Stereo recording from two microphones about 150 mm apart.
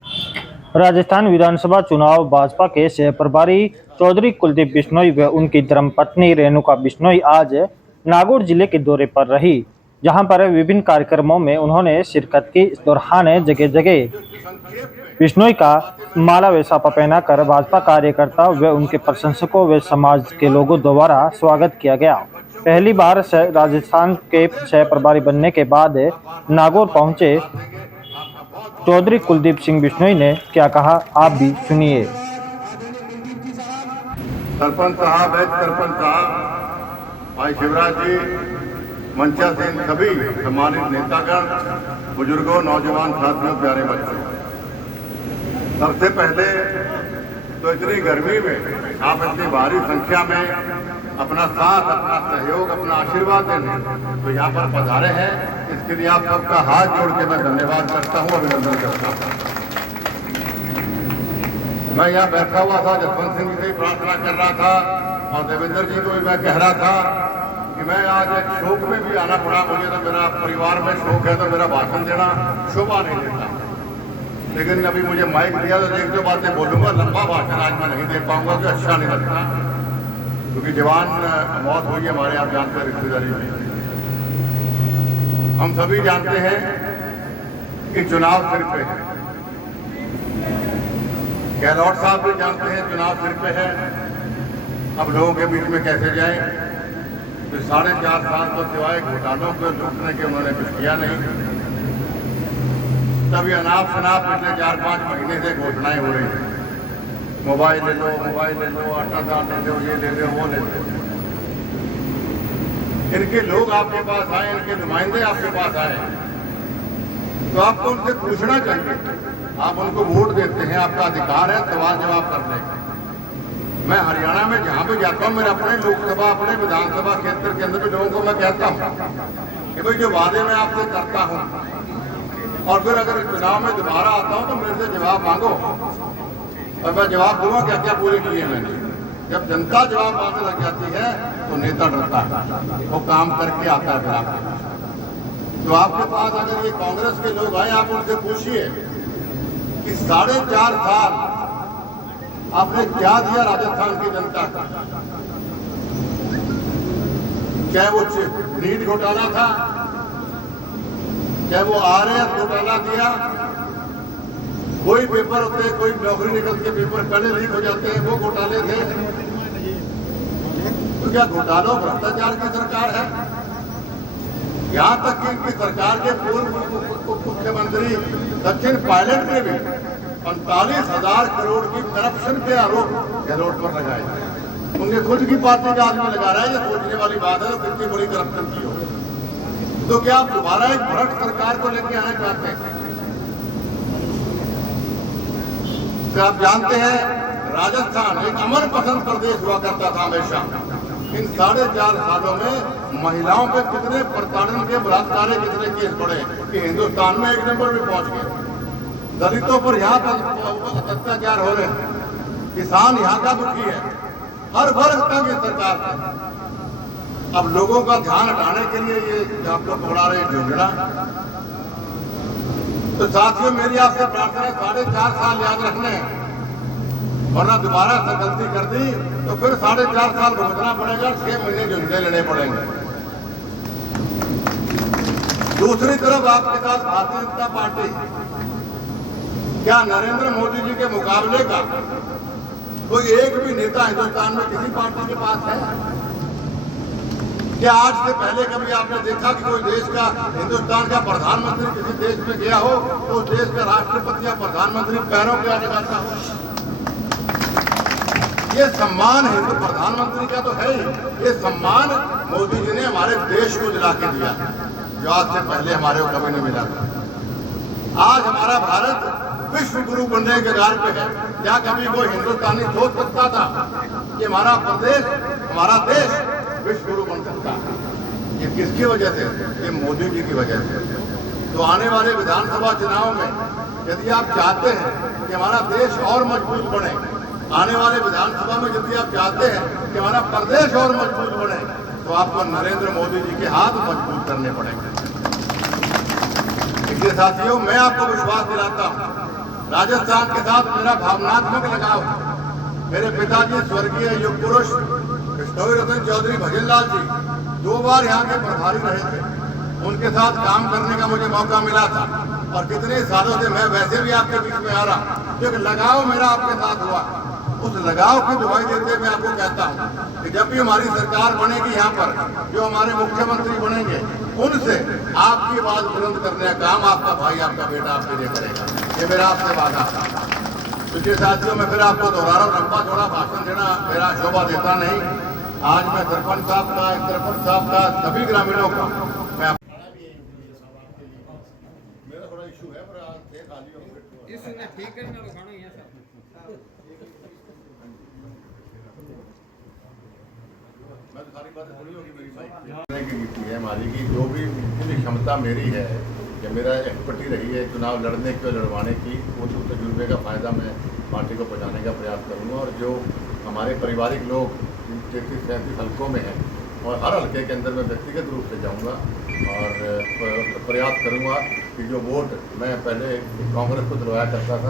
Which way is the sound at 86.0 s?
25° right (ahead or behind).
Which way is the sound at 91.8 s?
25° right (ahead or behind).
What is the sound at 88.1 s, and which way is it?
A man's voice, 20° right (ahead or behind).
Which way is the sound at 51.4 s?
25° right (ahead or behind).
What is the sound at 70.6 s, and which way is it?
A man's voice, 20° right (ahead or behind).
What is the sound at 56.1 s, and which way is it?
A man's voice, 25° right (ahead or behind).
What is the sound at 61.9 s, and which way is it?
A man's voice, 30° right (ahead or behind).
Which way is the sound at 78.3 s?
25° right (ahead or behind).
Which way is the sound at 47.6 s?
15° right (ahead or behind).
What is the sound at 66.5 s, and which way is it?
A man's voice, 30° right (ahead or behind).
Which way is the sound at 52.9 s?
25° right (ahead or behind).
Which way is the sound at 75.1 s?
20° right (ahead or behind).